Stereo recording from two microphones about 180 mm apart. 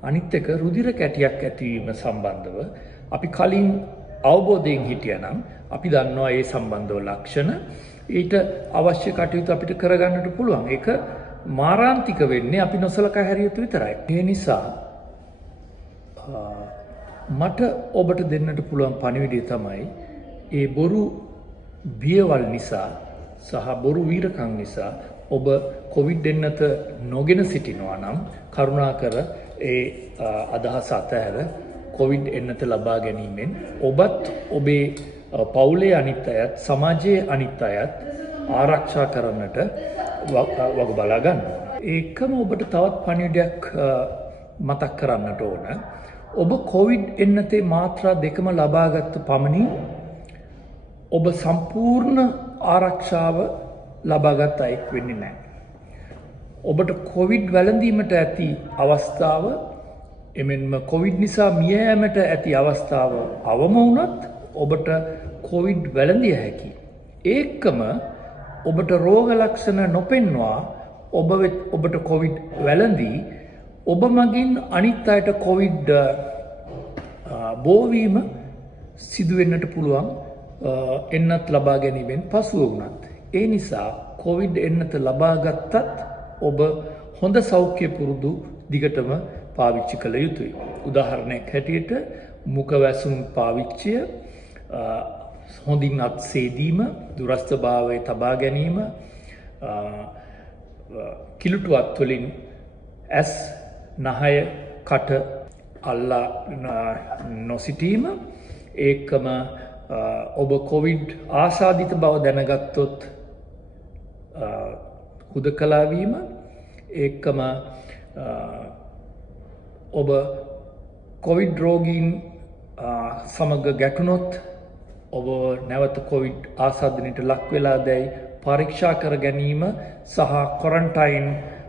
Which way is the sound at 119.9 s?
5° left (ahead or behind).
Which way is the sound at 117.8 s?
5° left (ahead or behind).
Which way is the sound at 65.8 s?
10° left (ahead or behind).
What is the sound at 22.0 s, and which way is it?
A man's voice, 10° left (ahead or behind).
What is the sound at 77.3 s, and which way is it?
A man's voice, 10° left (ahead or behind).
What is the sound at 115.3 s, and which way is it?
A man's voice, 5° left (ahead or behind).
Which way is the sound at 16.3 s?
10° left (ahead or behind).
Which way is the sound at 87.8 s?
10° left (ahead or behind).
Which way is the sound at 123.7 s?
10° left (ahead or behind).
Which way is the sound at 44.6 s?
10° left (ahead or behind).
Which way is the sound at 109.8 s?
10° left (ahead or behind).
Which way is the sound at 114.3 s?
5° left (ahead or behind).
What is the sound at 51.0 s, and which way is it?
A man's voice, 5° left (ahead or behind).